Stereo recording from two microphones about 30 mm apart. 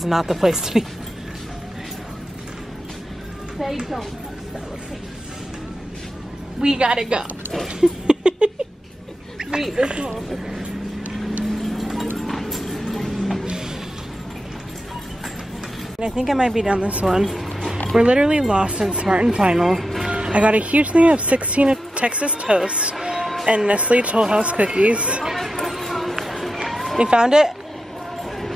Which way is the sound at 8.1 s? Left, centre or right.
Right.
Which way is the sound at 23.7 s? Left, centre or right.
Right.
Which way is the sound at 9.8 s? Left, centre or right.
Right.